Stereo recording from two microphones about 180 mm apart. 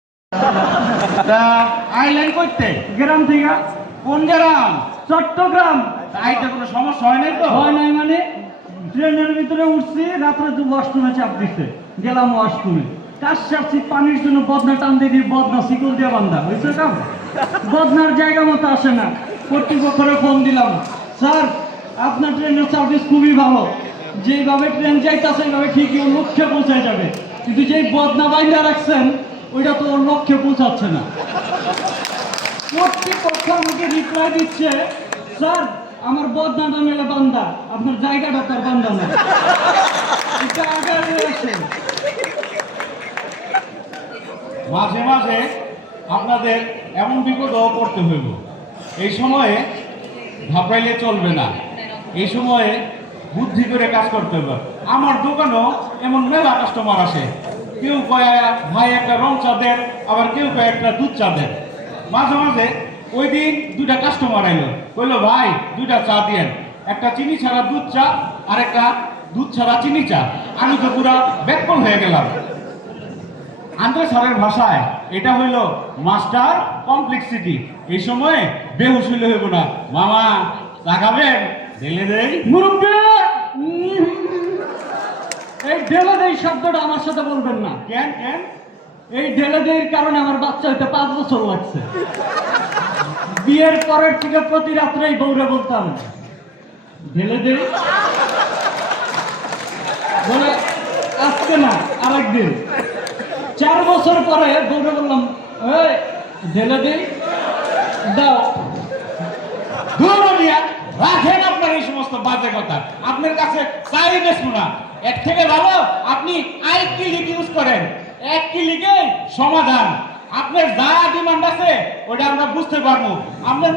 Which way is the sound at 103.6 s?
30° left (ahead or behind).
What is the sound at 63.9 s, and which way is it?
A man's voice, 30° left (ahead or behind).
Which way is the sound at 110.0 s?
25° left (ahead or behind).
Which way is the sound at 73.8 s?
35° left (ahead or behind).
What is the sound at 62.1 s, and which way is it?
A man's voice, 30° left (ahead or behind).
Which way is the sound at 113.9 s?
30° left (ahead or behind).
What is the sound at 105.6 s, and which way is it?
Speech, 30° left (ahead or behind).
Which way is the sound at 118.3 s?
30° left (ahead or behind).